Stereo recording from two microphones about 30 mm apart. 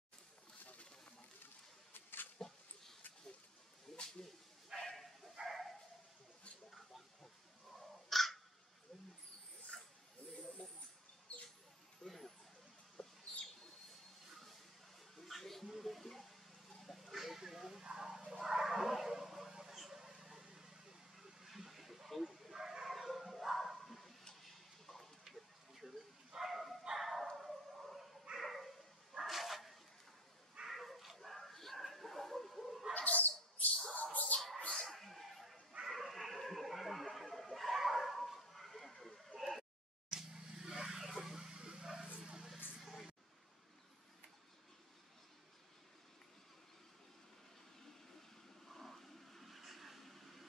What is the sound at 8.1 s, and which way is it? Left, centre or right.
Crow, centre.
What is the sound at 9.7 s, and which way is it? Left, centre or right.
Snake, centre.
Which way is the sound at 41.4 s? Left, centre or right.
Right.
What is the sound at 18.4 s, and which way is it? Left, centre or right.
Bow-wow, centre.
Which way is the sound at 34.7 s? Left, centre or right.
Centre.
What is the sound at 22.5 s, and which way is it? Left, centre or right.
Bow-wow, centre.